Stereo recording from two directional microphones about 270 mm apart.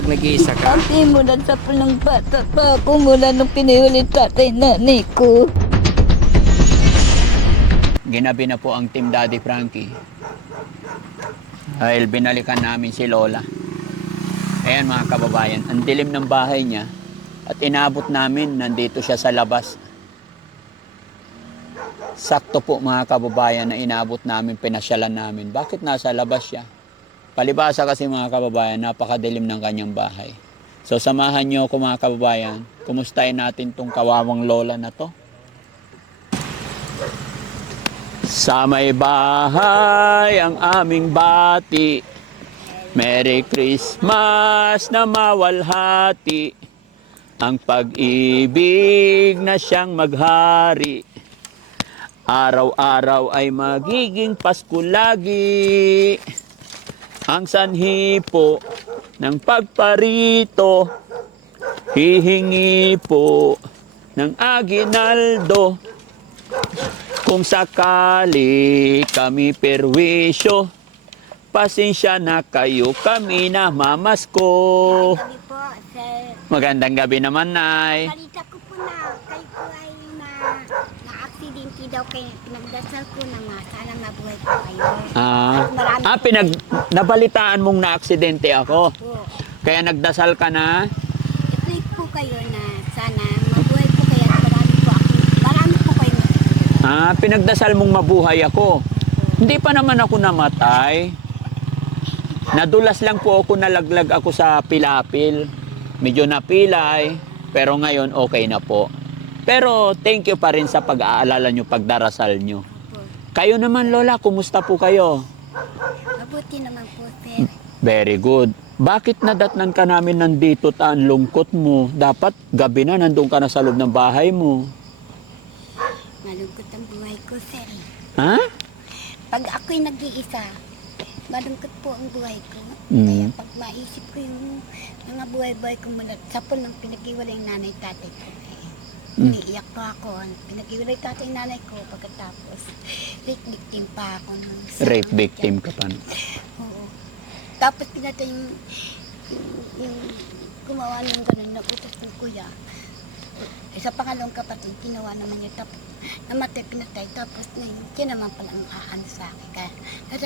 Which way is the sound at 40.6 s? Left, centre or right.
Centre.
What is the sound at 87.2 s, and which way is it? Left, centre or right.
Speech, right.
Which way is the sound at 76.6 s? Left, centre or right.
Right.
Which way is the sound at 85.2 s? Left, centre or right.
Right.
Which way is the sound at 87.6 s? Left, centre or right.
Right.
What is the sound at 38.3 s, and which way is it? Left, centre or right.
Mantra, centre.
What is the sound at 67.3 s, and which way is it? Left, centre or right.
Speech, right.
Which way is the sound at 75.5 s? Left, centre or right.
Left.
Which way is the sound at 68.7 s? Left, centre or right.
Right.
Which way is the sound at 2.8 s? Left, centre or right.
Centre.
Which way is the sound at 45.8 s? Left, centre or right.
Right.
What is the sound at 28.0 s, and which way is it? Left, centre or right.
A man's voice, left.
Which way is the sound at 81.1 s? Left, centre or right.
Left.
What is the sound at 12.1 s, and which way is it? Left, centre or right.
Speech, right.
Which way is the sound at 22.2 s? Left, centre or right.
Centre.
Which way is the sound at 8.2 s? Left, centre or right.
Right.